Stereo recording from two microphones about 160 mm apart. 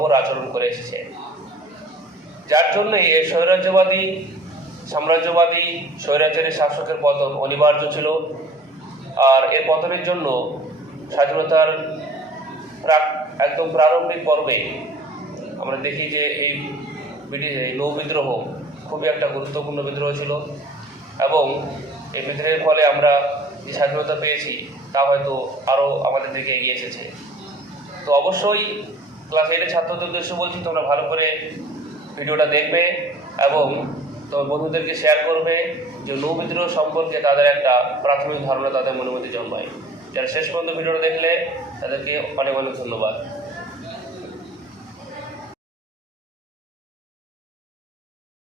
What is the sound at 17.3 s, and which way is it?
A man's voice, 20° right (ahead or behind).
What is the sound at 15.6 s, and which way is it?
A man's voice, 20° right (ahead or behind).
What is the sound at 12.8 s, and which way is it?
A man's voice, 20° right (ahead or behind).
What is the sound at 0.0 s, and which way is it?
A man's voice, 20° right (ahead or behind).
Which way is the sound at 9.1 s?
20° right (ahead or behind).